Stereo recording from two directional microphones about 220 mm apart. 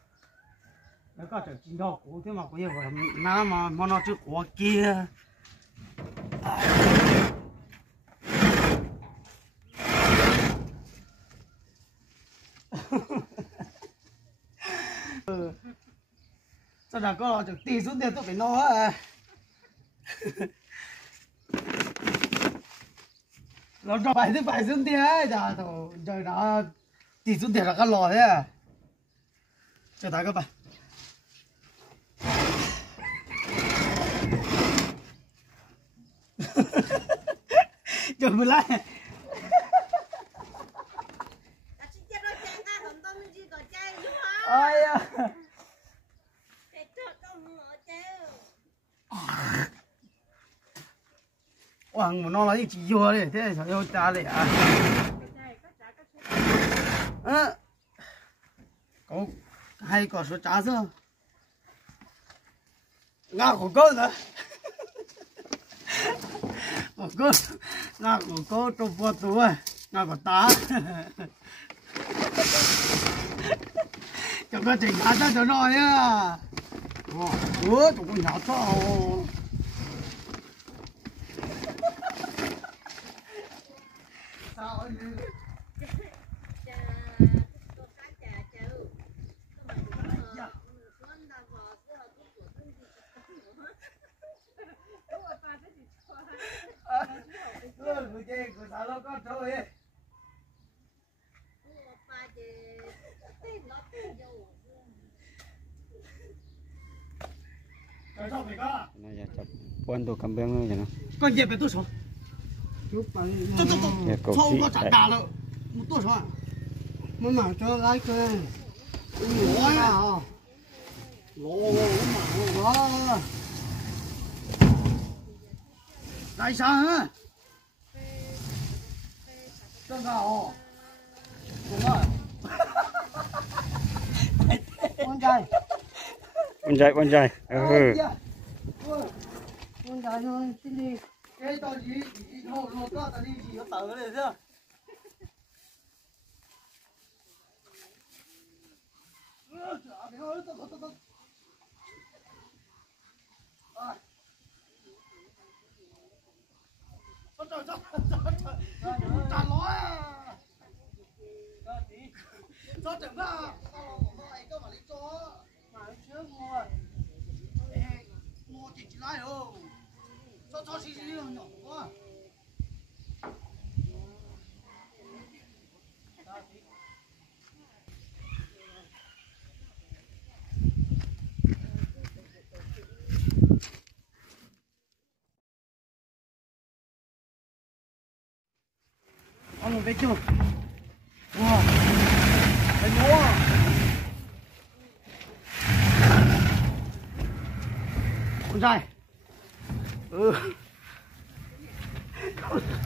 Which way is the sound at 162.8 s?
5° right (ahead or behind).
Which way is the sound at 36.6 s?
10° left (ahead or behind).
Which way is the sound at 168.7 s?
Centre (ahead or behind).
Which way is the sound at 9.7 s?
5° right (ahead or behind).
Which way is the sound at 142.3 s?
5° right (ahead or behind).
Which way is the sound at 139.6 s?
Centre (ahead or behind).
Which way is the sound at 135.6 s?
15° right (ahead or behind).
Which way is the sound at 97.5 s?
Centre (ahead or behind).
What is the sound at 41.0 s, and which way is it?
Chicken, centre (ahead or behind).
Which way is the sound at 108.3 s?
Centre (ahead or behind).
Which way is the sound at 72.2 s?
Centre (ahead or behind).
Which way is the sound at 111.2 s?
50° right (ahead or behind).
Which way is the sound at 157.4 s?
5° right (ahead or behind).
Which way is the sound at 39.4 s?
10° left (ahead or behind).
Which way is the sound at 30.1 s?
15° left (ahead or behind).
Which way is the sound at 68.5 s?
10° right (ahead or behind).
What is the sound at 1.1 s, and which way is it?
Speech, 5° right (ahead or behind).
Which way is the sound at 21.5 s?
15° left (ahead or behind).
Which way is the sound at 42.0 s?
45° right (ahead or behind).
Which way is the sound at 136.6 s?
5° left (ahead or behind).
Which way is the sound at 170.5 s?
5° right (ahead or behind).